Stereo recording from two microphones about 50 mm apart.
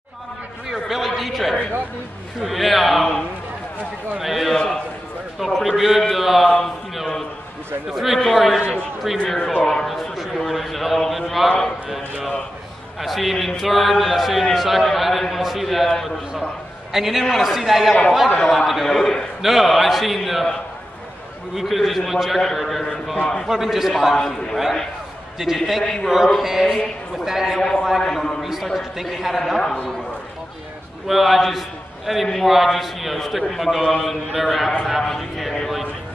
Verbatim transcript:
Three or Billy Dietrich. Yeah, I uh, felt pretty good. Uh, you know, the three car is a premier car, that's for sure. He's a hell of a good driver, and uh, I see him in third, and I see him in second. I didn't want to see that, but. Uh, and you didn't want to see that yellow flag go out to go either. No, I seen. Uh, we could have just won checker right there and fine. Would have been just fine with you, right? Did you think you were okay with that yellow flag, and on the restart, did you think you had enough, or were you worried? Well, I just, anymore, I just, you know, stick with my gun, and whatever happens, happens. You can't really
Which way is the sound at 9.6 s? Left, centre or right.
Centre.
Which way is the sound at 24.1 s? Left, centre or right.
Centre.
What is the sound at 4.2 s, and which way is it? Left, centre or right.
A man's voice, centre.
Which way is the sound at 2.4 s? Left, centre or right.
Centre.